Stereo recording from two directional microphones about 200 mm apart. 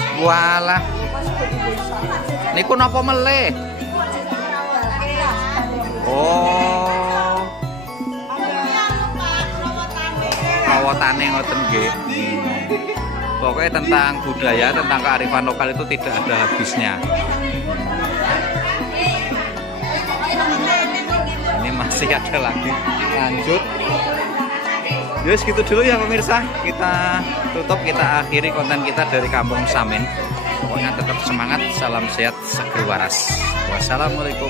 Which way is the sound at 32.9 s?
10° right (ahead or behind).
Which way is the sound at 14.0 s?
Centre (ahead or behind).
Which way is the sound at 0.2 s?
15° right (ahead or behind).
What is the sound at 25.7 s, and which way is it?
Speech, 5° right (ahead or behind).